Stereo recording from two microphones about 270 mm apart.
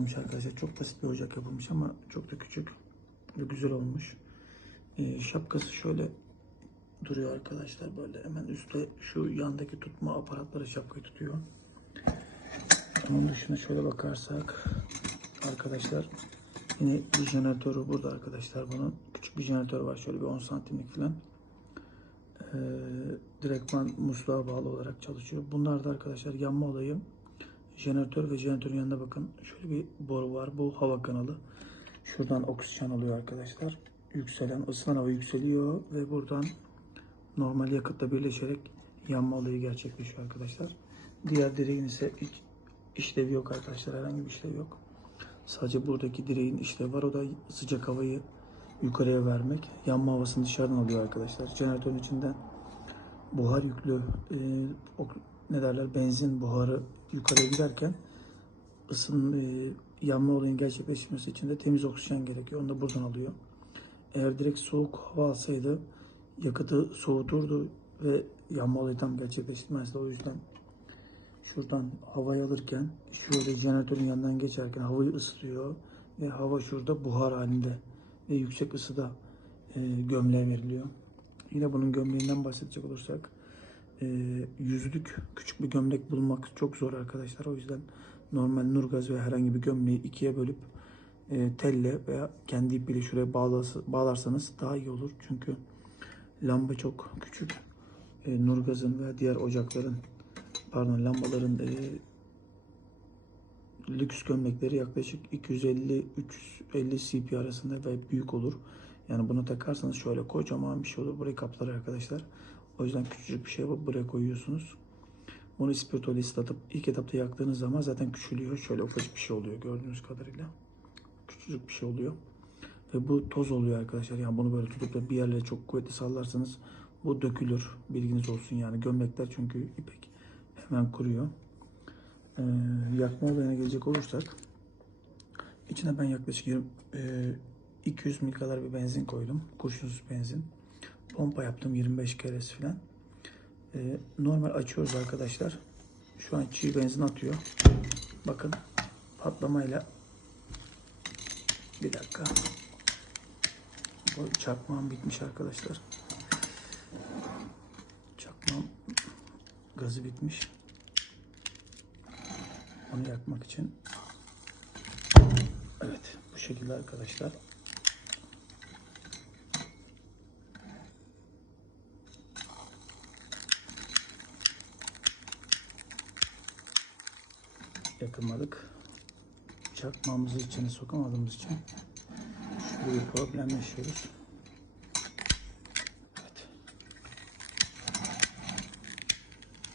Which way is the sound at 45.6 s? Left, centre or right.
Centre.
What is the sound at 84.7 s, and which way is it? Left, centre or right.
Speech, centre.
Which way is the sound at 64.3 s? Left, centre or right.
Centre.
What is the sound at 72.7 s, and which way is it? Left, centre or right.
Speech, left.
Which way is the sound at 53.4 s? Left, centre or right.
Centre.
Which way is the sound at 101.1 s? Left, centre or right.
Centre.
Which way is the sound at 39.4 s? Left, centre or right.
Centre.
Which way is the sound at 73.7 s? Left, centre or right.
Centre.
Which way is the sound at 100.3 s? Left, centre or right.
Centre.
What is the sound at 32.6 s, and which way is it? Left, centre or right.
Speech, centre.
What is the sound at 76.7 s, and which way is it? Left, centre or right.
Speech, left.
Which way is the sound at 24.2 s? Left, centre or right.
Left.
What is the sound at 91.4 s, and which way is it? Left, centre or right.
Speech, centre.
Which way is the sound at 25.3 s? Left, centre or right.
Left.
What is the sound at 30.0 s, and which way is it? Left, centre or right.
Speech, left.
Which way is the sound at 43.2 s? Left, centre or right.
Centre.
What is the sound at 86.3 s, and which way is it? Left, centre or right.
Speech, centre.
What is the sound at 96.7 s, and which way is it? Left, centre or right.
Speech, left.